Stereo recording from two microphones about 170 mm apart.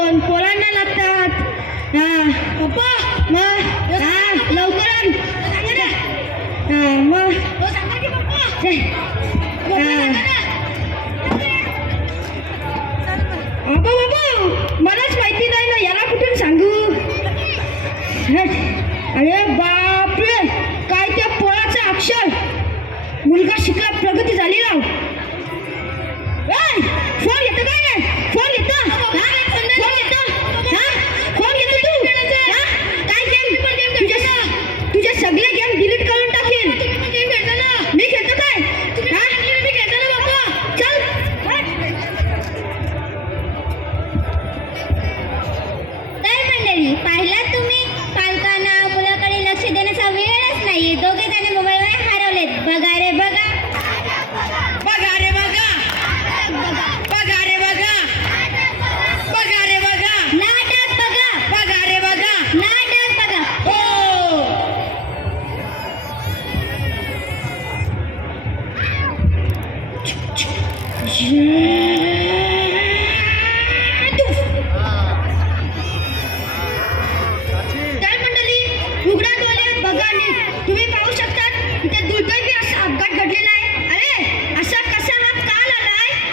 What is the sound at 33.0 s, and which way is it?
Music, 55° left (ahead or behind).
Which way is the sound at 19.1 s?
55° left (ahead or behind).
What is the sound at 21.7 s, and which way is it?
Music, 55° left (ahead or behind).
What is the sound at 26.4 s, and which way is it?
Music, 55° left (ahead or behind).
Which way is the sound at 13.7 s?
55° left (ahead or behind).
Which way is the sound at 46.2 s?
50° left (ahead or behind).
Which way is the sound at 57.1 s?
55° left (ahead or behind).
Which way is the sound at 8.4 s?
55° left (ahead or behind).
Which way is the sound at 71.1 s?
55° left (ahead or behind).